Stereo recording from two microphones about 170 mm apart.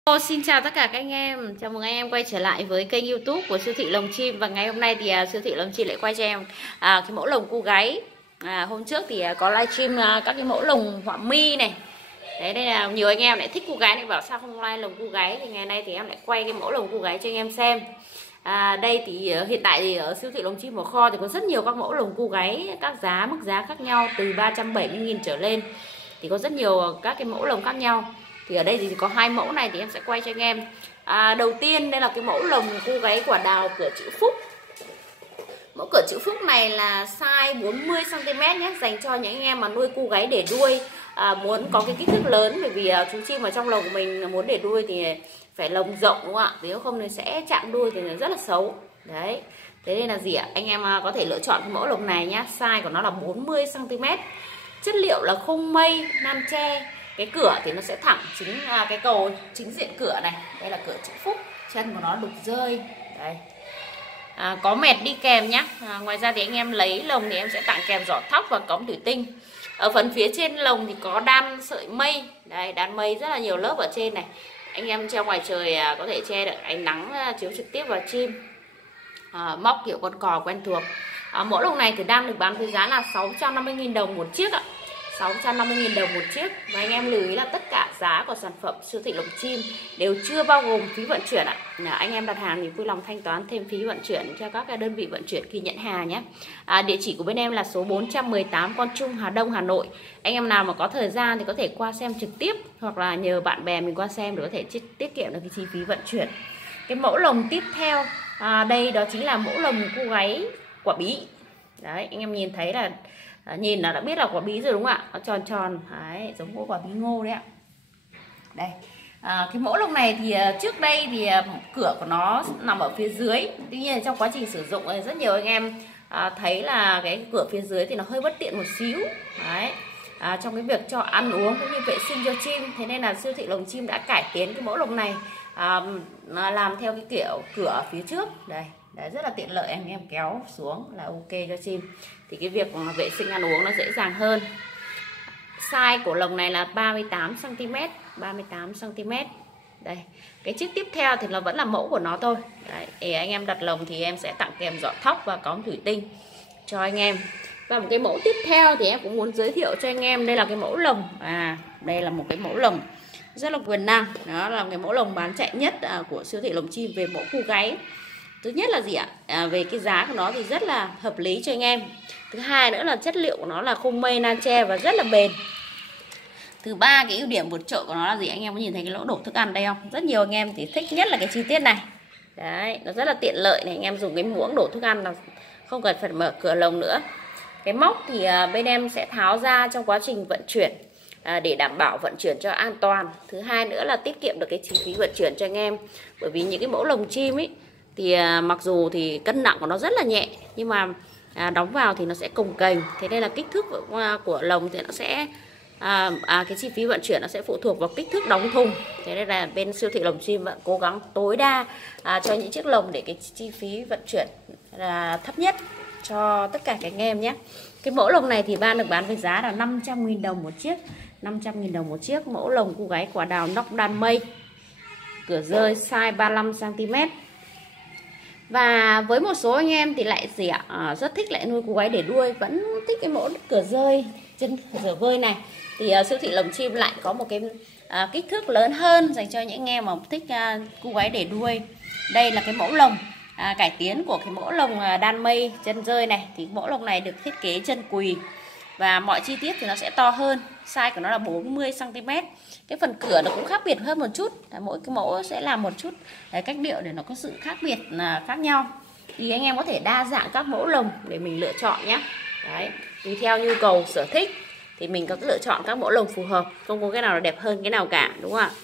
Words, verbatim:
Hello, xin chào tất cả các anh em, chào mừng anh em quay trở lại với kênh YouTube của siêu thị lồng chim. Và ngày hôm nay thì uh, siêu thị lồng chim lại quay cho em à, cái mẫu lồng cu gáy. à, Hôm trước thì uh, có livestream uh, các cái mẫu lồng họa mi này. Đấy, đây là nhiều anh em lại thích cu gáy này, bảo sao không like lồng cu gáy. Thì ngày nay thì em lại quay cái mẫu lồng cu gáy cho anh em xem. à, Đây thì uh, hiện tại thì ở siêu thị lồng chim ở kho thì có rất nhiều các mẫu lồng cu gáy, các giá mức giá khác nhau từ ba trăm bảy mươi nghìn trở lên. Thì có rất nhiều các cái mẫu lồng khác nhau. Thì ở đây thì có hai mẫu này thì em sẽ quay cho anh em. à, Đầu tiên đây là cái mẫu lồng cu gáy quả đào cửa chữ Phúc. Mẫu cửa chữ Phúc này là size bốn mươi xăng ti mét nhé, dành cho những anh em mà nuôi cu gáy để đuôi, à, muốn có cái kích thước lớn. Bởi vì à, chú chim ở trong lồng của mình muốn để đuôi thì phải lồng rộng, đúng không ạ? Nếu không thì sẽ chạm đuôi thì rất là xấu. Đấy, thế nên là gì ạ? Anh em có thể lựa chọn cái mẫu lồng này nhá. Size của nó là bốn mươi xăng ti mét. Chất liệu là khung mây nan tre. Cái cửa thì nó sẽ thẳng chính à, cái cầu chính diện cửa này. Đây là cửa chữ Phúc, chân của nó đục rơi. Đây, à, có mẹt đi kèm nhá. à, Ngoài ra thì anh em lấy lồng thì em sẽ tặng kèm giỏ thóc và cống thủy tinh. Ở phần phía trên lồng thì có đan sợi mây. Đây, đan mây rất là nhiều lớp ở trên này. Anh em treo ngoài trời à, có thể che được ánh nắng à, chiếu trực tiếp vào chim. à, Móc kiểu con cò quen thuộc. à, Mẫu lồng này thì đang được bán với giá là sáu trăm năm mươi nghìn đồng một chiếc ạ. sáu trăm năm mươi nghìn đồng một chiếc. Và anh em lưu ý là tất cả giá của sản phẩm siêu thị lồng chim đều chưa bao gồm phí vận chuyển ạ. À, anh em đặt hàng thì vui lòng thanh toán thêm phí vận chuyển cho các đơn vị vận chuyển khi nhận hàng nhé. à, Địa chỉ của bên em là số bốn trăm mười tám Con Trung, Hà Đông, Hà Nội. Anh em nào mà có thời gian thì có thể qua xem trực tiếp, hoặc là nhờ bạn bè mình qua xem để có thể tiết kiệm được cái chi phí vận chuyển. Cái mẫu lồng tiếp theo à, đây đó chính là mẫu lồng cu gáy quả bí. Đấy, anh em nhìn thấy là À, nhìn là đã biết là quả bí rồi đúng không ạ? Nó tròn tròn, đấy, giống như quả bí ngô đấy ạ. Đây, à, cái mẫu lồng này thì uh, trước đây thì uh, cửa của nó nằm ở phía dưới. Tuy nhiên trong quá trình sử dụng thì rất nhiều anh em uh, thấy là cái cửa phía dưới thì nó hơi bất tiện một xíu. Đấy, à, trong cái việc cho ăn uống cũng như vệ sinh cho chim. Thế nên là siêu thị lồng chim đã cải tiến cái mẫu lồng này, à, làm theo cái kiểu cửa phía trước. Đây, đấy, rất là tiện lợi, anh em kéo xuống là ok cho chim. Thì cái việc vệ sinh ăn uống nó dễ dàng hơn. Size của lồng này là ba mươi tám xăng ti mét, ba mươi tám xăng ti mét. Đây, cái chiếc tiếp theo thì nó vẫn là mẫu của nó thôi. Đấy, để anh em đặt lồng thì em sẽ tặng kèm giỏ thóc và cống thủy tinh cho anh em. Và một cái mẫu tiếp theo thì em cũng muốn giới thiệu cho anh em. Đây là cái mẫu lồng. À, đây là một cái mẫu lồng rất là quyền năng. Đó là cái mẫu lồng bán chạy nhất của siêu thị lồng chim về mẫu cu gáy. Thứ nhất là gì ạ? À, về cái giá của nó thì rất là hợp lý cho anh em. Thứ hai nữa là chất liệu của nó là khung mây nan tre và rất là bền. Thứ ba, cái ưu điểm vượt trội của nó là gì? Anh em có nhìn thấy cái lỗ đổ thức ăn đây không? Rất nhiều anh em thì thích nhất là cái chi tiết này. Đấy, nó rất là tiện lợi này. Anh em dùng cái muỗng đổ thức ăn là không cần phải mở cửa lồng nữa. Cái móc thì à, bên em sẽ tháo ra trong quá trình vận chuyển, à, để đảm bảo vận chuyển cho an toàn. Thứ hai nữa là tiết kiệm được cái chi phí vận chuyển cho anh em. Bởi vì những cái mẫu lồng chim ấy thì à, mặc dù thì cân nặng của nó rất là nhẹ, nhưng mà à, đóng vào thì nó sẽ cồng kềnh. Thế nên là kích thước của, của lồng thì nó sẽ à, à, cái chi phí vận chuyển nó sẽ phụ thuộc vào kích thước đóng thùng. Thế nên là bên siêu thị lồng chim vẫn cố gắng tối đa à, cho những chiếc lồng để cái chi phí vận chuyển là thấp nhất cho tất cả các anh em nhé. Cái mẫu lồng này thì ban được bán với giá là năm trăm nghìn đồng một chiếc, năm trăm nghìn đồng một chiếc. Mẫu lồng cu gáy quả đào nóc đan mây, cửa rơi, size ba mươi lăm xăng ti mét. Và với một số anh em thì lại gì ạ? À, rất thích lại nuôi cu gáy để đuôi, vẫn thích cái mẫu cửa rơi, chân cửa vơi này. Thì uh, siêu thị lồng chim lại có một cái uh, kích thước lớn hơn dành cho những anh em mà thích uh, cu gáy để đuôi. Đây là cái mẫu lồng uh, cải tiến của cái mẫu lồng uh, đan mây chân rơi này. Thì mẫu lồng này được thiết kế chân quỳ và mọi chi tiết thì nó sẽ to hơn. Size của nó là bốn mươi xăng ti mét. Cái phần cửa nó cũng khác biệt hơn một chút. Mỗi cái mẫu sẽ làm một chút cách điệu để nó có sự khác biệt khác nhau. Thì anh em có thể đa dạng các mẫu lồng để mình lựa chọn nhé. Đấy, tùy theo nhu cầu sở thích thì mình có lựa chọn các mẫu lồng phù hợp. Không có cái nào là đẹp hơn cái nào cả, đúng không ạ?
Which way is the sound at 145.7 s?
10° right (ahead or behind).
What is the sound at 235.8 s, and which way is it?
A woman's voice, 5° right (ahead or behind).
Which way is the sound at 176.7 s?
Centre (ahead or behind).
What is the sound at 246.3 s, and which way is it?
A woman's voice, 5° right (ahead or behind).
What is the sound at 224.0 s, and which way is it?
A woman's voice, 5° right (ahead or behind).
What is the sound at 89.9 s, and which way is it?
A woman's voice, 10° right (ahead or behind).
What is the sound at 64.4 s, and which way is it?
A woman's voice, centre (ahead or behind).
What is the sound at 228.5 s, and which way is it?
A woman's voice, 5° right (ahead or behind).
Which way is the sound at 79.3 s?
5° right (ahead or behind).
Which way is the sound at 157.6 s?
25° right (ahead or behind).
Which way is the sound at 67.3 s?
Centre (ahead or behind).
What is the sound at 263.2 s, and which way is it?
A woman's voice, 5° left (ahead or behind).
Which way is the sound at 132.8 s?
10° right (ahead or behind).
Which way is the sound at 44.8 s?
15° right (ahead or behind).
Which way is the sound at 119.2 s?
15° right (ahead or behind).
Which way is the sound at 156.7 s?
5° right (ahead or behind).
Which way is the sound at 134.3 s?
10° right (ahead or behind).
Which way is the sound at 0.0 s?
10° right (ahead or behind).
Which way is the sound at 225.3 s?
10° right (ahead or behind).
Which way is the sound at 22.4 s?
10° right (ahead or behind).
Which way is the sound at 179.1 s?
5° left (ahead or behind).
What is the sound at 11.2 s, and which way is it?
A woman's voice, 5° left (ahead or behind).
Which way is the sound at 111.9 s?
5° right (ahead or behind).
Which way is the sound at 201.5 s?
Centre (ahead or behind).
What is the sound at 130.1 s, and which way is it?
A woman's voice, 10° right (ahead or behind).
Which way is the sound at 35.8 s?
15° right (ahead or behind).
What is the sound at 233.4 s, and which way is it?
A woman's voice, 40° right (ahead or behind).